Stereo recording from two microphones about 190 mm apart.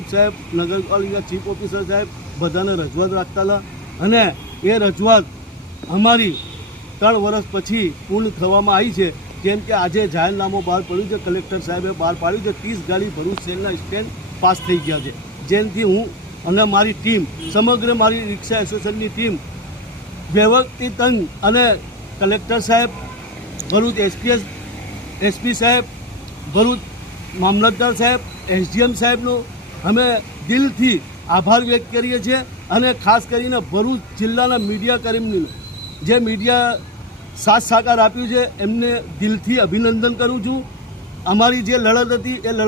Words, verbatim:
સાહેબ નગરપાલિકા chief officer સાહેબ બધાને રજૂઆત રાખતા હતા અને એ રજૂઆત અમારી ત્રણ વર્ષ પછી પૂર્ણ થવામાં આવી છે। જેમ કે આજે જાહેરનામું બહાર પડ્યું છે, કલેક્ટર સાહેબે બહાર પાડ્યું છે, ત્રીસ ગાડી ભરૂચ શહેરના સ્ટેન્ડ પાસ થઈ ગયા છે, જેનાથી હું અને મારી ટીમ સમગ્ર મારી રિક્ષા એસોસિએશનની ટીમ વ્યવસ્થિત અને કલેક્ટર સાહેબ, ભરૂચ એસપીએસ એસપી સાહેબ, ભરૂચ મામલતદાર સાહેબ, એસડીએમ સાહેબનો અમે દિલથી આભાર વ્યક્ત કરીએ છીએ અને ખાસ કરીને ભરૂચ જિલ્લાના મીડિયા કર્મીનો જે મીડિયા સાથ સહકાર આપ્યું છે એમને દિલથી અભિનંદન કરું છું। અમારી જે લડત હતી એ લડત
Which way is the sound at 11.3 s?
15° left (ahead or behind).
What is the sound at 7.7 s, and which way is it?
Speech, 15° left (ahead or behind).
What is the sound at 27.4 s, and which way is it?
A man's voice, 15° left (ahead or behind).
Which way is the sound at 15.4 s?
15° left (ahead or behind).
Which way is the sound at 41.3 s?
20° left (ahead or behind).